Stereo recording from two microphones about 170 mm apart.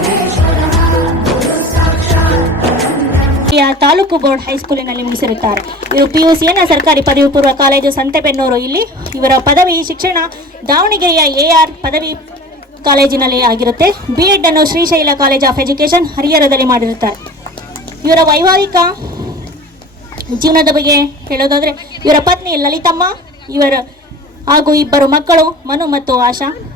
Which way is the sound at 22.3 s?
60° right (ahead or behind).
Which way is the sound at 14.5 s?
60° right (ahead or behind).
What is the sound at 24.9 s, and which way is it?
A woman's voice, 20° right (ahead or behind).